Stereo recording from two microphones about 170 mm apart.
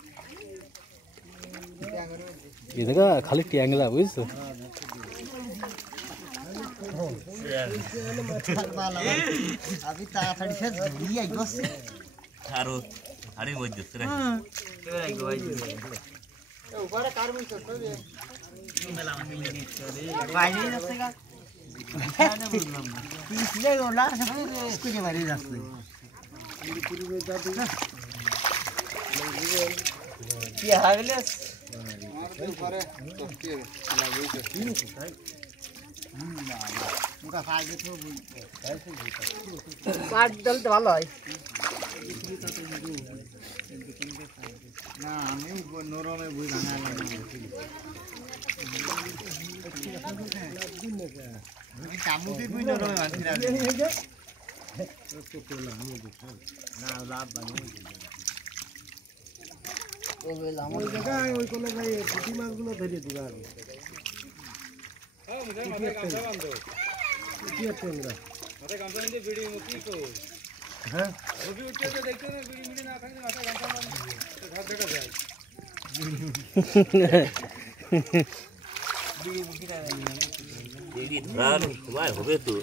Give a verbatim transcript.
इधर खाली ट्याङ्गला बुझ्छ अभी तातडी छ झुली आइ बस थारो अरे वो दूसरा त्यो आइ गयो यो बडा कार्बन छ त्यो मेलामा मिल्ने चले वाइले जस्तैका खाना बुझ्नुम तिसले होला यसको के भरि जस्तै पुरै जाति छ के हागलेस मार्नु परे तो के लाग्यो छ किन है मुका फाइदे थियो पाट दल त ভালো হয় ना আমি নরমে বুই ভাঙা লাগে আমি কামুতি বুই নরমে ভাঙছি না তো তোলা আমি দেখো না লাভ বানি ওই লামই জায়গা ওই কোনে ভাই পুঁটি মাছগুলো ধরে দিবা হ্যাঁ মুখে মাথা কাঁচা বাঁধো কি আছে আমরা মাথা কাঁচা বাঁধে ভিডিও মুখি কো হ্যাঁ মুখি উঠতে দেখতে না ভিডিও মিডি না থাকলে মাথা কাঁচা বাঁধে ঘর দেখা যায় ভিডিও মুখি না দেবি ধরা তোমার হবে তো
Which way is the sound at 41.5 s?
10° left (ahead or behind).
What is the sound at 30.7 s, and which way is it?
Speech, 20° right (ahead or behind).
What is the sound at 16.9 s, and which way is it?
Speech, 30° right (ahead or behind).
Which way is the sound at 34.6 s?
35° right (ahead or behind).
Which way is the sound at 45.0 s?
45° right (ahead or behind).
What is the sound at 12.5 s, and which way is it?
Speech, 5° right (ahead or behind).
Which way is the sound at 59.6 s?
35° left (ahead or behind).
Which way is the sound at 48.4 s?
45° left (ahead or behind).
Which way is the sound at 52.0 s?
45° right (ahead or behind).